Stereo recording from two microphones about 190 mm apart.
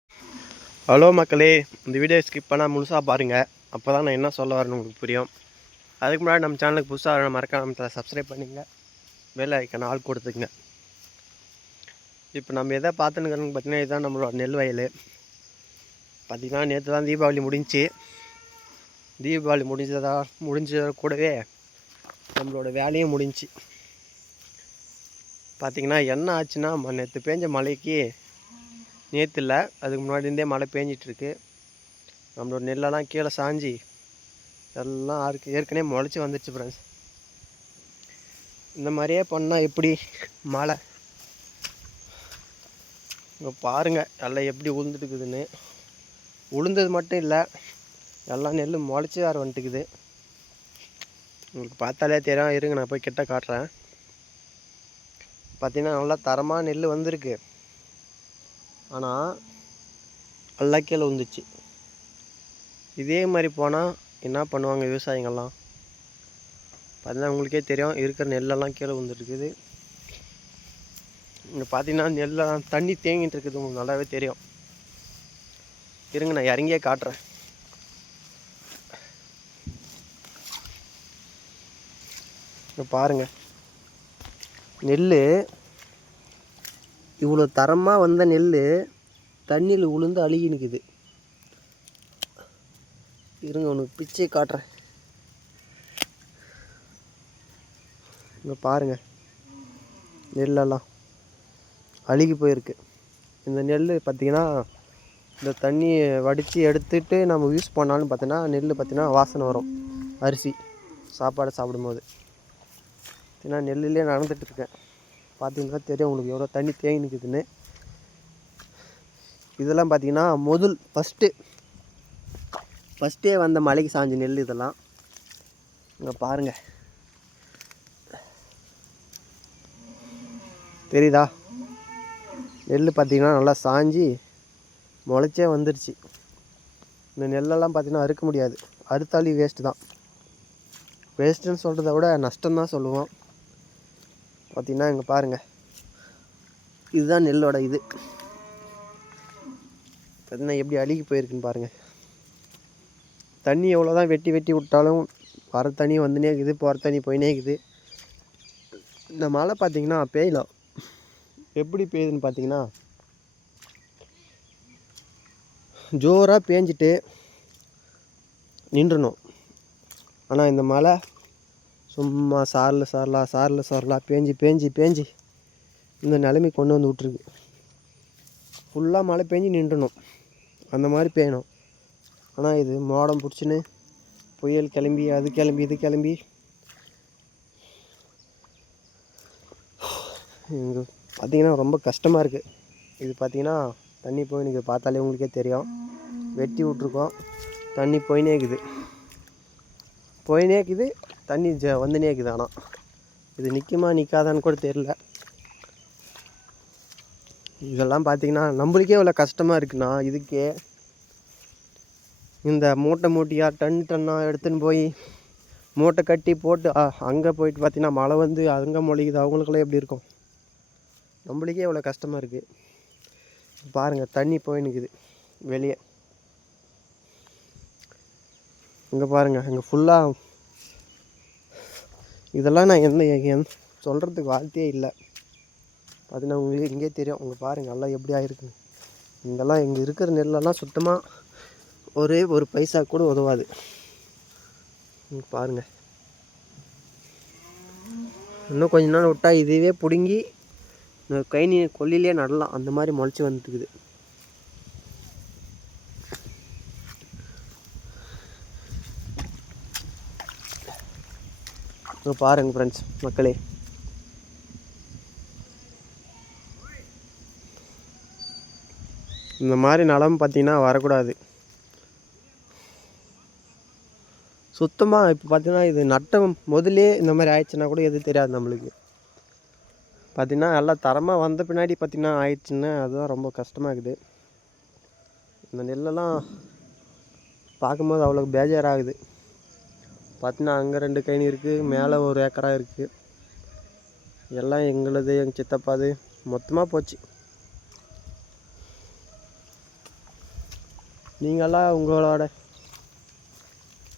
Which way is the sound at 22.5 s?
45° right (ahead or behind).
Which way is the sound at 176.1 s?
35° left (ahead or behind).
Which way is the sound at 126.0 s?
10° right (ahead or behind).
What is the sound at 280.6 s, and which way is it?
Speech, 10° left (ahead or behind).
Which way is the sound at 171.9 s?
20° left (ahead or behind).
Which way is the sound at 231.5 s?
45° left (ahead or behind).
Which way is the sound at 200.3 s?
5° right (ahead or behind).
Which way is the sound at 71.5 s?
Centre (ahead or behind).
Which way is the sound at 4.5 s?
5° right (ahead or behind).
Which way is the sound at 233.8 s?
20° left (ahead or behind).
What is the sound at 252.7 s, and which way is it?
Speech, 25° right (ahead or behind).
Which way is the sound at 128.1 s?
20° right (ahead or behind).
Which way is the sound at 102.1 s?
5° right (ahead or behind).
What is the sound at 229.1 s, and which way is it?
Speech, 10° left (ahead or behind).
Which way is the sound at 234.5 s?
35° left (ahead or behind).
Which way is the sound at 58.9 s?
20° right (ahead or behind).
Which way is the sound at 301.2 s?
30° left (ahead or behind).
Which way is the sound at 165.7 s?
35° left (ahead or behind).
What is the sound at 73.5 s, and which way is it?
Speech, 10° left (ahead or behind).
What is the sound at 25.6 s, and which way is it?
Speech, 15° right (ahead or behind).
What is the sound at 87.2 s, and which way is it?
Speech, 15° right (ahead or behind).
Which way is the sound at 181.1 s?
20° left (ahead or behind).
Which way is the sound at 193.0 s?
5° left (ahead or behind).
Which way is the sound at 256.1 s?
15° right (ahead or behind).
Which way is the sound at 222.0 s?
25° left (ahead or behind).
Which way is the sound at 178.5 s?
30° left (ahead or behind).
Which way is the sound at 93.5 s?
30° right (ahead or behind).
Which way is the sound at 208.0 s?
15° left (ahead or behind).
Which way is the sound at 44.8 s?
25° right (ahead or behind).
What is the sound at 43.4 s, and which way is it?
Speech, 20° right (ahead or behind).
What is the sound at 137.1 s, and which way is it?
Speech, 10° left (ahead or behind).